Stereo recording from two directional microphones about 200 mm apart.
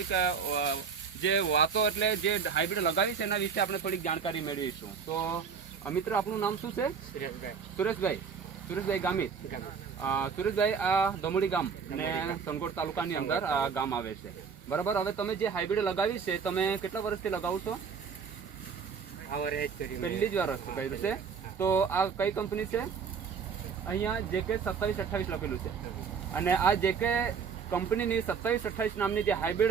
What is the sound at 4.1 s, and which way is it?
Speech, 25° left (ahead or behind).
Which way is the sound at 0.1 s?
60° left (ahead or behind).